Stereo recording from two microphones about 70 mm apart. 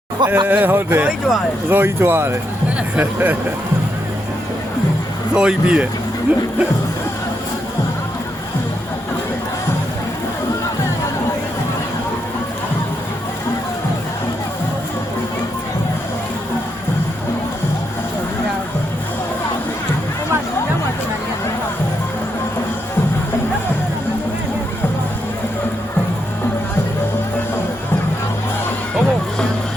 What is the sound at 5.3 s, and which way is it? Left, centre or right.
Speech, centre.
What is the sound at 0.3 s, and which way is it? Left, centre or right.
Speech, right.